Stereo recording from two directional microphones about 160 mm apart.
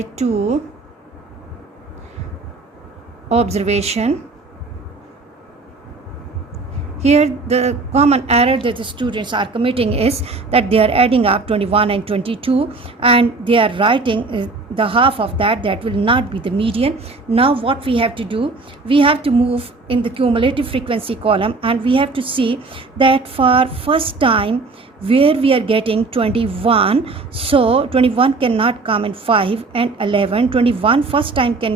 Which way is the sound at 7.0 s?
40° right (ahead or behind).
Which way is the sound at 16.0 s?
30° right (ahead or behind).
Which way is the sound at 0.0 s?
45° right (ahead or behind).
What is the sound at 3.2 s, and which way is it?
A woman's voice, 40° right (ahead or behind).